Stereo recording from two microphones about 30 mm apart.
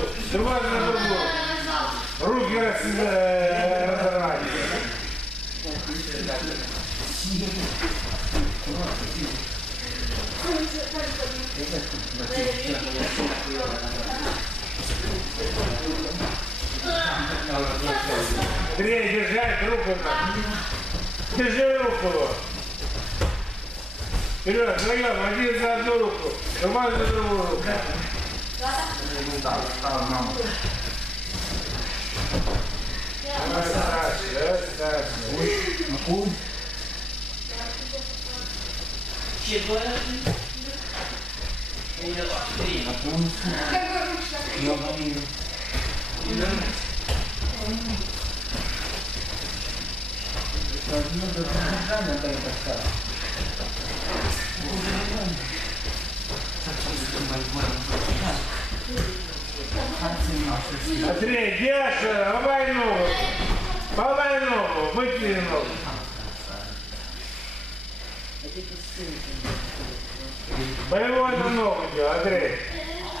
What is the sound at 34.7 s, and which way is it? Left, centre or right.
Speech, left.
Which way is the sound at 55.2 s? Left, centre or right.
Left.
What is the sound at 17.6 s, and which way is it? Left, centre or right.
Speech, centre.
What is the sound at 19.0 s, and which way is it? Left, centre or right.
Speech, centre.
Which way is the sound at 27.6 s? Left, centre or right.
Centre.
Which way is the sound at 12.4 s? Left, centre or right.
Centre.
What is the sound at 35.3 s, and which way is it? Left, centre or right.
Speech, centre.